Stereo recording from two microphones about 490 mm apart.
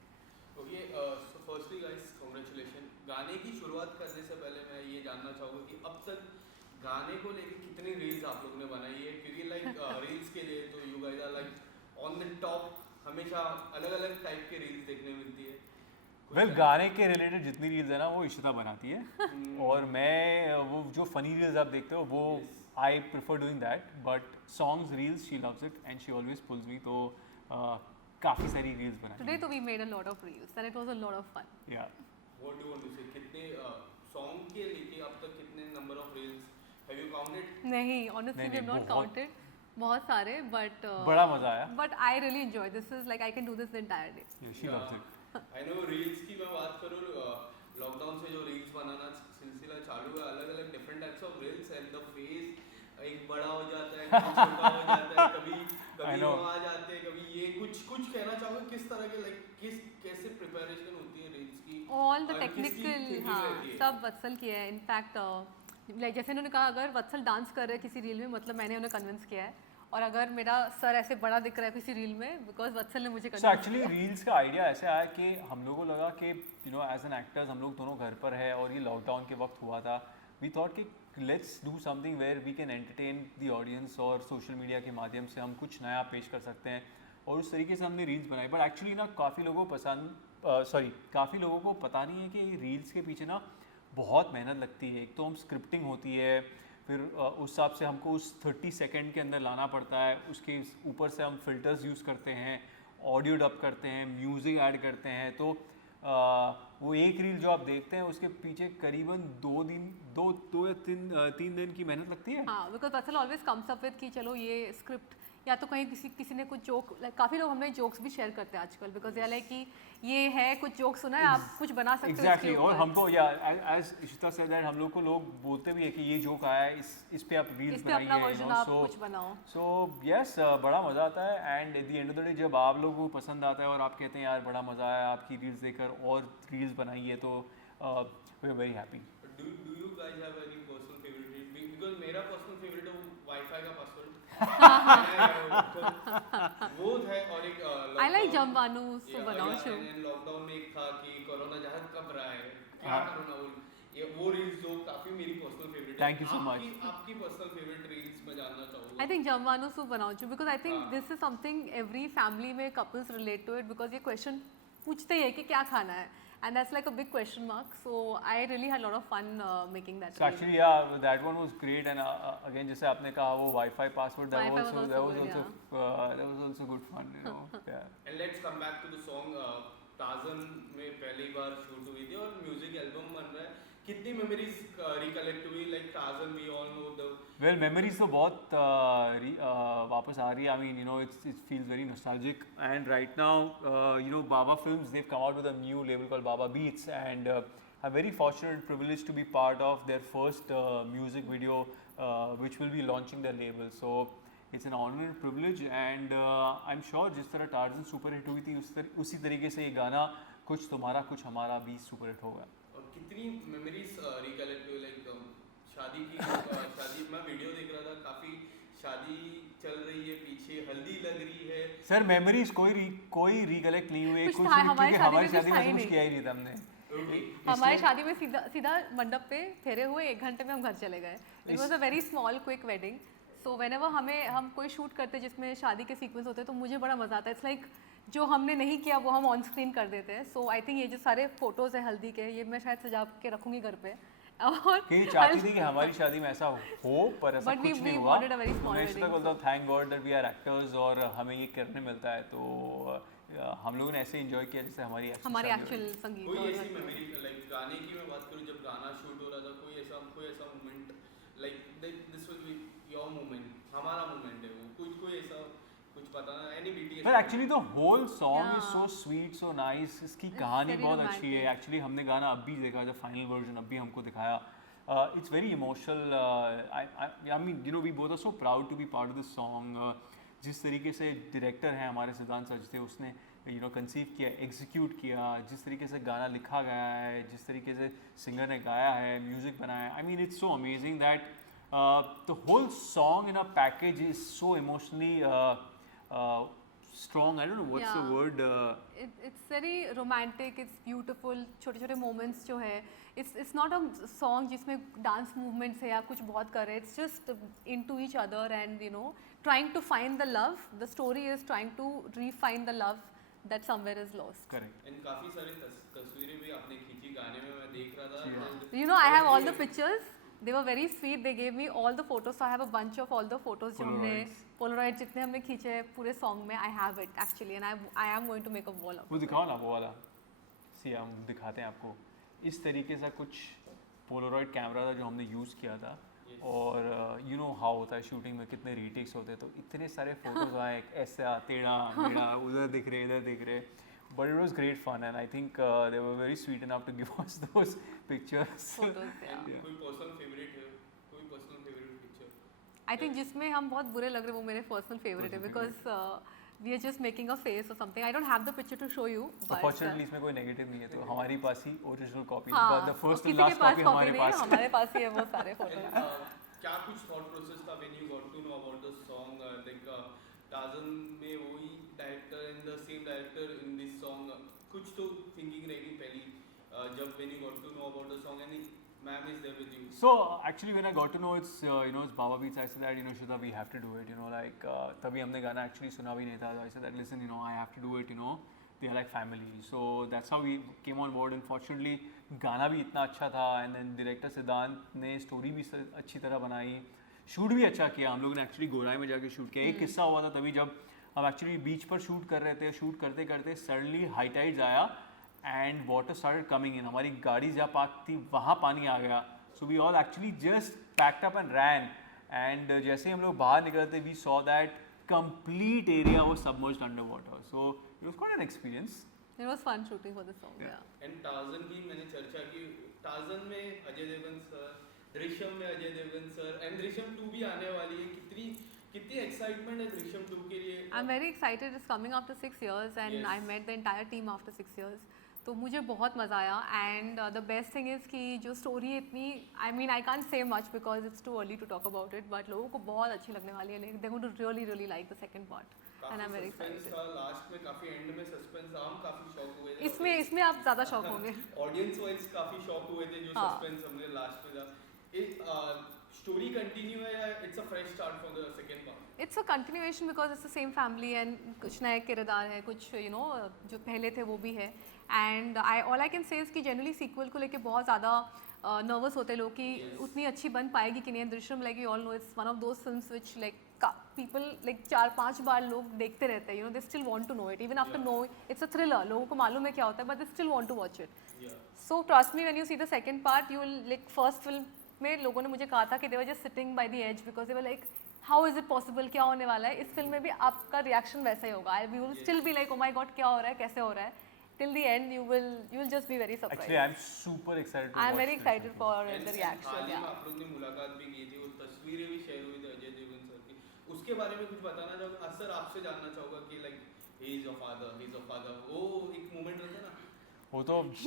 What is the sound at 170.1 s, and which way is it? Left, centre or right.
A man's voice, left.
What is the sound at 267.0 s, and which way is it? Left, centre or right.
Speech, left.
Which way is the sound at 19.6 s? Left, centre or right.
Left.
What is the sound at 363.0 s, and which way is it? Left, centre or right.
A woman's voice, left.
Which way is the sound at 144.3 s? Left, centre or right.
Left.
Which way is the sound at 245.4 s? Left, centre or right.
Left.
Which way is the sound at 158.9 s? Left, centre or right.
Right.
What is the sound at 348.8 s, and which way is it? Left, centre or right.
A woman's voice, left.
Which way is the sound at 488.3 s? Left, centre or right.
Right.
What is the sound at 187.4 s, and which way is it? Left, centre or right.
Speech, left.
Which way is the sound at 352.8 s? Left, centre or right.
Right.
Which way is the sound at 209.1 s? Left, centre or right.
Left.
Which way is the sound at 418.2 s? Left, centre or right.
Left.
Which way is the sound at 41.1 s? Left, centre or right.
Left.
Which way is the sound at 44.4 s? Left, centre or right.
Left.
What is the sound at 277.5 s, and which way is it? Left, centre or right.
Speech, left.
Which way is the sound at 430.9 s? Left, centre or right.
Right.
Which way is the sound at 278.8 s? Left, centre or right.
Left.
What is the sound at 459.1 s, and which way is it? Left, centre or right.
A woman's voice, right.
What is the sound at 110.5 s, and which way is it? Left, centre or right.
Speech, left.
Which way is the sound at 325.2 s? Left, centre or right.
Right.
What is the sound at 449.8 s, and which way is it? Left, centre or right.
Speech, right.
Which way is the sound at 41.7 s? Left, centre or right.
Right.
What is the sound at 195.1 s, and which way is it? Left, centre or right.
Speech, left.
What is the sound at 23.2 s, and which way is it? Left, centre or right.
A man's voice, left.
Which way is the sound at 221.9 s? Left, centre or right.
Left.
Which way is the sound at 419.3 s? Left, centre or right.
Right.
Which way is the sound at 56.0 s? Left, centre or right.
Left.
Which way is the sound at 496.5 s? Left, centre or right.
Left.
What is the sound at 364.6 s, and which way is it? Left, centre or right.
A woman's voice, right.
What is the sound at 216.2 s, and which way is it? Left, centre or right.
Speech, left.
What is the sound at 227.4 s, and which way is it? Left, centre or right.
A woman's voice, right.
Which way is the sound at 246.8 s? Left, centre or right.
Left.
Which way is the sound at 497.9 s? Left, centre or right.
Right.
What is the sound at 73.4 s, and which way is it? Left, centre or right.
A man's voice, left.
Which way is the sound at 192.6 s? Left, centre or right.
Left.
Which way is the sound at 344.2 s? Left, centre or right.
Left.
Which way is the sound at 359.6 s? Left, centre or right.
Left.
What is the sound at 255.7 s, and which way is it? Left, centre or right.
Speech, right.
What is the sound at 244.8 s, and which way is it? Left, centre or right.
A man's voice, left.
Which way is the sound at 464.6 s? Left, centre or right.
Right.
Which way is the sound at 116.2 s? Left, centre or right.
Right.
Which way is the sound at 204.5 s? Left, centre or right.
Left.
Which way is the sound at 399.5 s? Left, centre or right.
Left.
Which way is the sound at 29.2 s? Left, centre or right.
Right.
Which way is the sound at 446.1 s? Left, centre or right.
Right.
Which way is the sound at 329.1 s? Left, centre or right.
Left.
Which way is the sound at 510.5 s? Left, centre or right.
Left.